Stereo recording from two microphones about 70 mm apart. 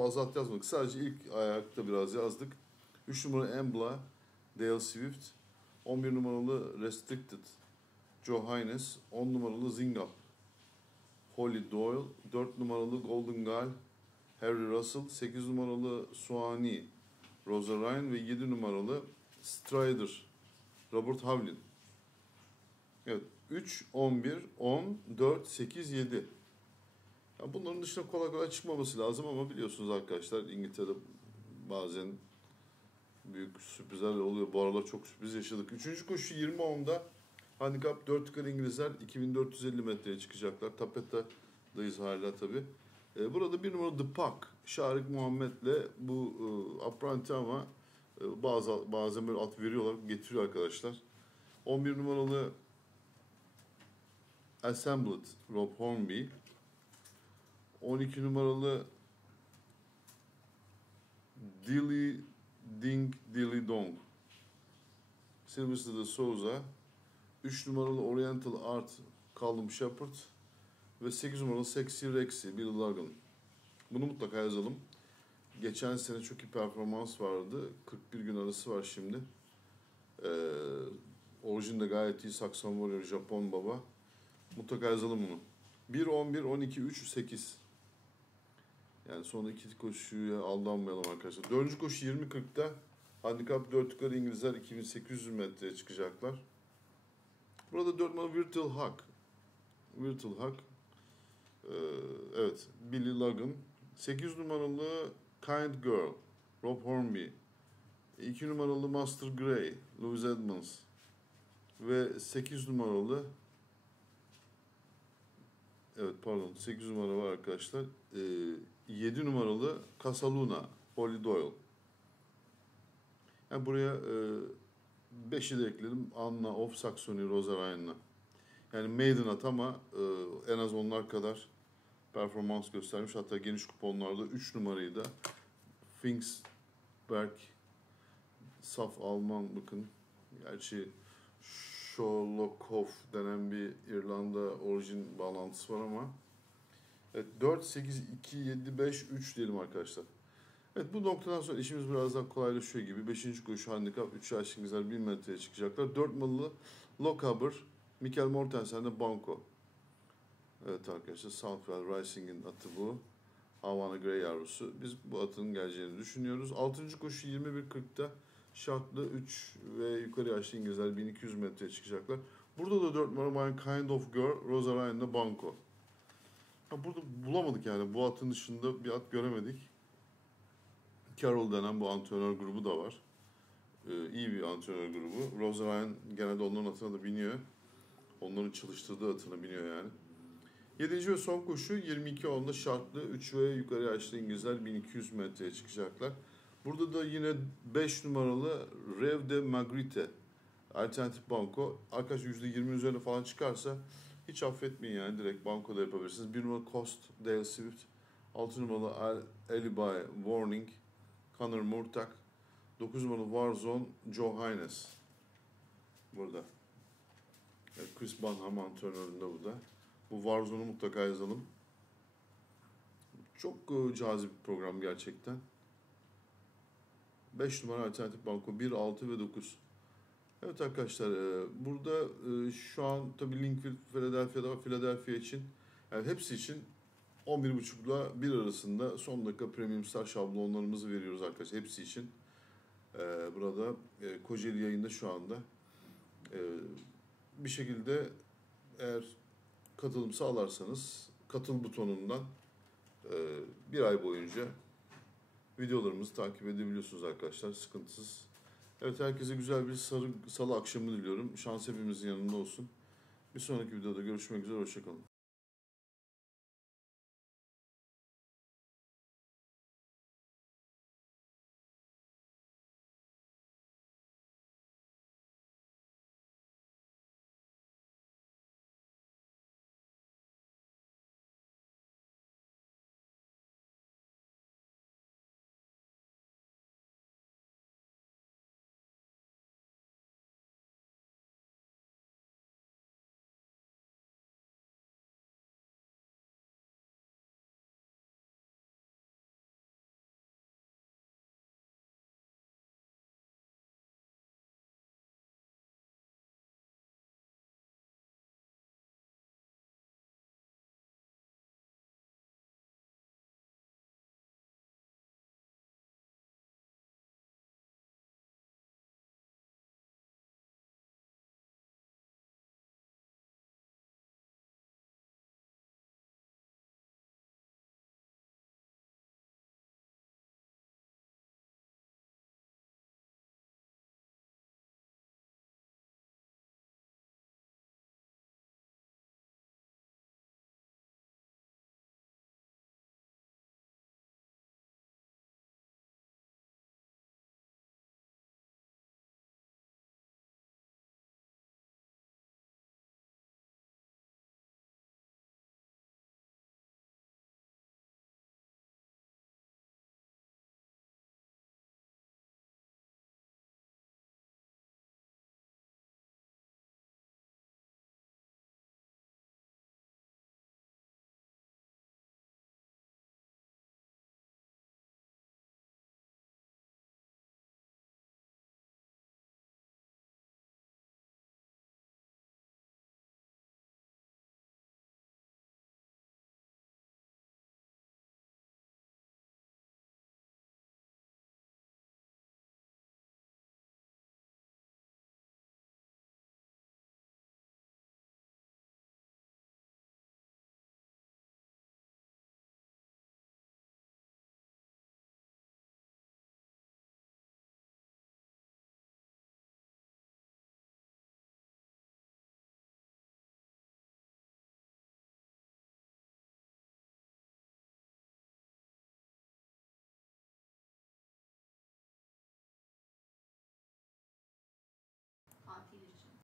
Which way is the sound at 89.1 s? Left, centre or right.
Centre.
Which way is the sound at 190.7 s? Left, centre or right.
Centre.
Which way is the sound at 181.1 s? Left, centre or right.
Centre.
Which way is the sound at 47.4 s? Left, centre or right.
Centre.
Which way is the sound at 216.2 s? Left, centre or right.
Centre.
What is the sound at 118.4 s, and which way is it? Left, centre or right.
Speech, centre.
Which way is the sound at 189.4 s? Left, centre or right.
Centre.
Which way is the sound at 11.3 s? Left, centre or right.
Centre.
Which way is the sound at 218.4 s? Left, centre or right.
Centre.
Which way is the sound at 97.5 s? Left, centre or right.
Centre.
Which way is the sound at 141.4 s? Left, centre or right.
Centre.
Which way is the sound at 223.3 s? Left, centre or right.
Centre.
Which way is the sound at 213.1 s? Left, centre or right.
Centre.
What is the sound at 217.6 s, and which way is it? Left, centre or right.
Speech, centre.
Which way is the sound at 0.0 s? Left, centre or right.
Centre.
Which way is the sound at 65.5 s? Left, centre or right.
Centre.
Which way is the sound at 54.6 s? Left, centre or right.
Centre.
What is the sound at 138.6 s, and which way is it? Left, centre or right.
Speech, centre.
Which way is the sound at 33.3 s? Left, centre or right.
Centre.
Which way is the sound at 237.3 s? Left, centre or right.
Centre.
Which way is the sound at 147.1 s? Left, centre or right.
Centre.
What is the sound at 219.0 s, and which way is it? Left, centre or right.
Speech, centre.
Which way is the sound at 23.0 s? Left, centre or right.
Centre.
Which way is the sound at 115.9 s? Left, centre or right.
Centre.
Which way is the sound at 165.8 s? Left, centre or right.
Centre.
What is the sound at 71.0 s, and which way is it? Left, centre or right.
Speech, centre.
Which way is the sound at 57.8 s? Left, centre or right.
Centre.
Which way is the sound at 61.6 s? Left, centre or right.
Centre.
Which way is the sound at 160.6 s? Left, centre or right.
Centre.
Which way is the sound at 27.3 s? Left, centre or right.
Centre.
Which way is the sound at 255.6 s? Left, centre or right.
Centre.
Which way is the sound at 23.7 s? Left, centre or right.
Centre.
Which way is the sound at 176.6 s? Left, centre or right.
Centre.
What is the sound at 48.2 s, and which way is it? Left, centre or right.
Speech, centre.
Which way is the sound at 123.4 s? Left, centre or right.
Centre.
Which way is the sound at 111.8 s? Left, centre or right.
Centre.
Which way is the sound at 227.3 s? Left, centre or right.
Centre.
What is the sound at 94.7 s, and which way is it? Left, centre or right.
Speech, centre.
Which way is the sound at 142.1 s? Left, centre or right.
Centre.